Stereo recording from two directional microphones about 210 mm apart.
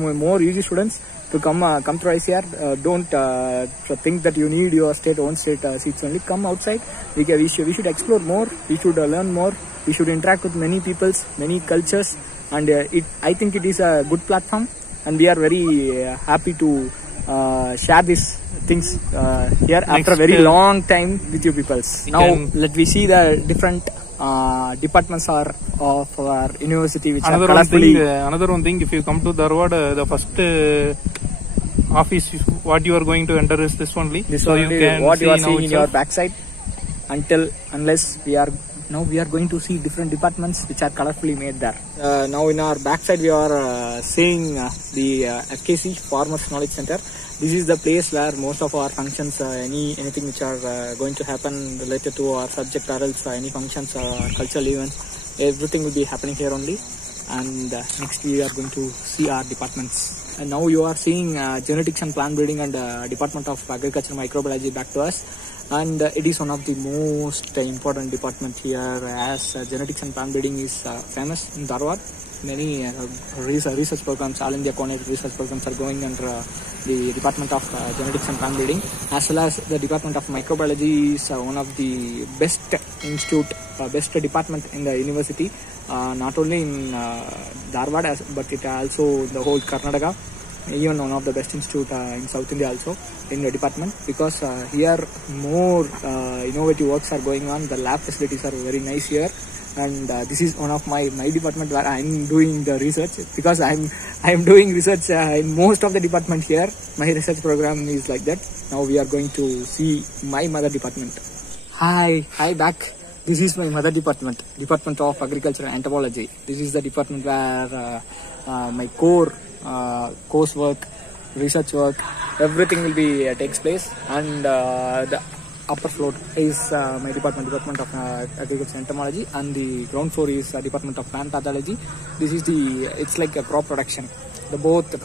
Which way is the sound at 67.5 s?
15° left (ahead or behind).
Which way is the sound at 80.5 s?
15° left (ahead or behind).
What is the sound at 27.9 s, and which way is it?
Speech, 5° right (ahead or behind).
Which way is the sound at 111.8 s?
15° left (ahead or behind).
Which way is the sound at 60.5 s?
15° left (ahead or behind).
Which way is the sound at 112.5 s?
20° left (ahead or behind).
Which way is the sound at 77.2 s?
15° left (ahead or behind).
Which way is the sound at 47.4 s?
15° left (ahead or behind).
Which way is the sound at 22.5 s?
15° left (ahead or behind).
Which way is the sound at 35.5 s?
10° left (ahead or behind).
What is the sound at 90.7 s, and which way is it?
A man's voice, 15° left (ahead or behind).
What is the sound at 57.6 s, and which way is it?
Speech, 10° left (ahead or behind).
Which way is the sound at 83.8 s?
10° left (ahead or behind).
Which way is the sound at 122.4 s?
10° left (ahead or behind).